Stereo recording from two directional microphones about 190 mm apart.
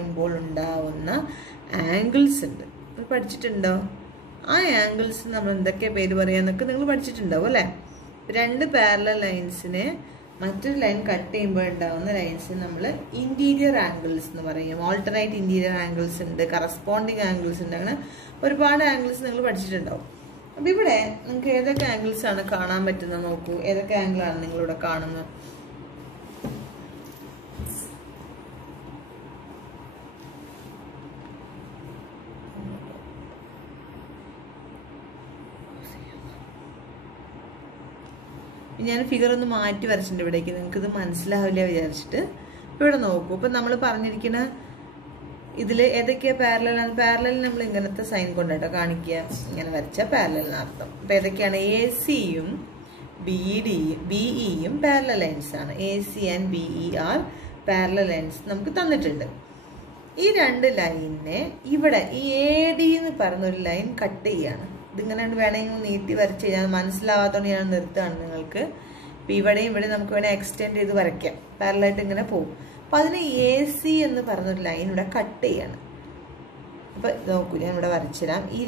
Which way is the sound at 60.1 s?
65° right (ahead or behind).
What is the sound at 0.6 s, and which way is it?
A woman's voice, 65° right (ahead or behind).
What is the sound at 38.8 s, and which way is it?
Speech, 70° right (ahead or behind).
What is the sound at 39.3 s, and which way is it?
Speech, 70° right (ahead or behind).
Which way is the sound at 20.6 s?
60° right (ahead or behind).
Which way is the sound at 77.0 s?
65° right (ahead or behind).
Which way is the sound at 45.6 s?
70° right (ahead or behind).